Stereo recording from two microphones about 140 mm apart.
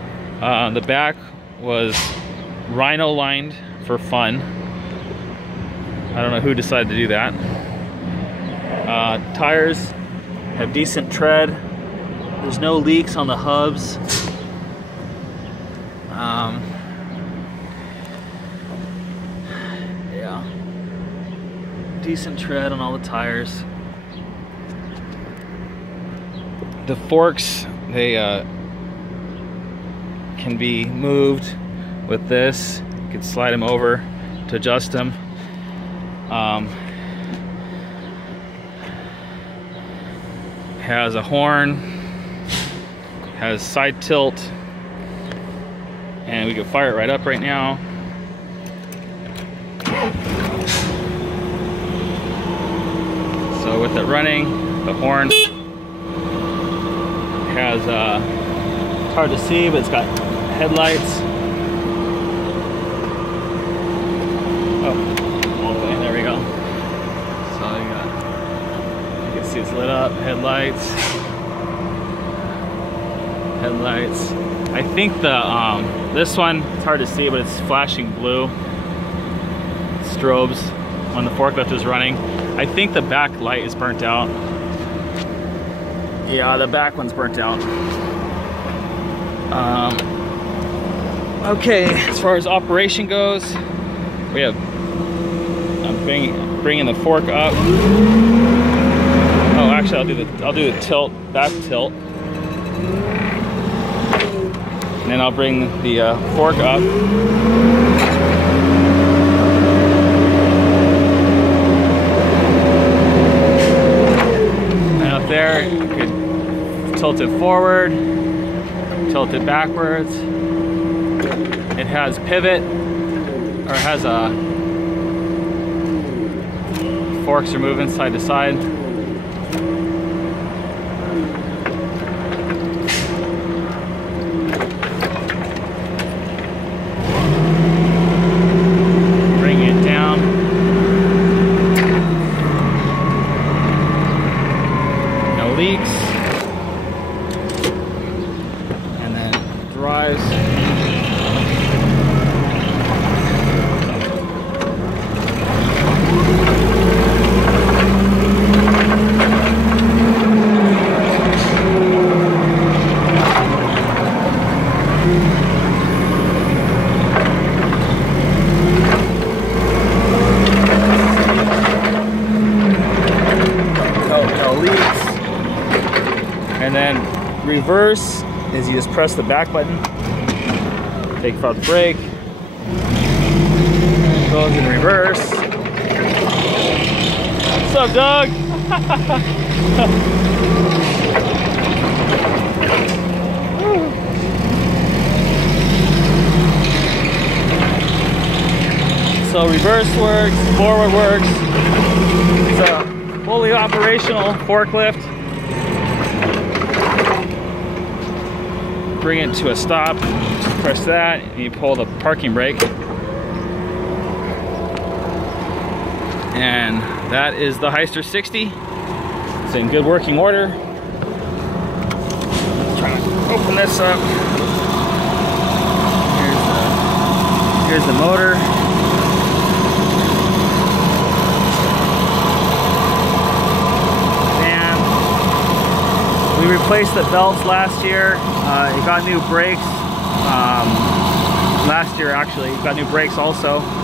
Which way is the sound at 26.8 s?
Centre (ahead or behind).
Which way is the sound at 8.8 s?
5° left (ahead or behind).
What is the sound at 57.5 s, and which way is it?
Speech, 5° left (ahead or behind).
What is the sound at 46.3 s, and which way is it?
Speech, centre (ahead or behind).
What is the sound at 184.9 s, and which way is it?
Speech, 20° left (ahead or behind).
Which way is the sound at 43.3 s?
Centre (ahead or behind).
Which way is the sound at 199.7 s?
5° right (ahead or behind).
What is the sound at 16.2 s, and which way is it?
Vehicle, 10° left (ahead or behind).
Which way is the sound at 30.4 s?
10° left (ahead or behind).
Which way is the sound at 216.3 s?
5° left (ahead or behind).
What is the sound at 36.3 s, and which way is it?
Speech, centre (ahead or behind).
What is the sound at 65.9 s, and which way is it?
Vehicle, 10° right (ahead or behind).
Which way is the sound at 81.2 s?
10° right (ahead or behind).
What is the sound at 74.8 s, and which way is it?
Speech, 5° right (ahead or behind).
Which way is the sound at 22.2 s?
Centre (ahead or behind).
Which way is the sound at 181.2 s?
10° left (ahead or behind).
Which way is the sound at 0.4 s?
Centre (ahead or behind).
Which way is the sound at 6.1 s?
10° left (ahead or behind).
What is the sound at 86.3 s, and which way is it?
Speech, 25° left (ahead or behind).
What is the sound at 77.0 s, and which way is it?
Speech, 20° right (ahead or behind).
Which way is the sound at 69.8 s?
Centre (ahead or behind).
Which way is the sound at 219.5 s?
40° left (ahead or behind).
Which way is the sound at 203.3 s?
15° left (ahead or behind).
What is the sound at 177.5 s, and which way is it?
Speech, 25° left (ahead or behind).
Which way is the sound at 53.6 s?
5° left (ahead or behind).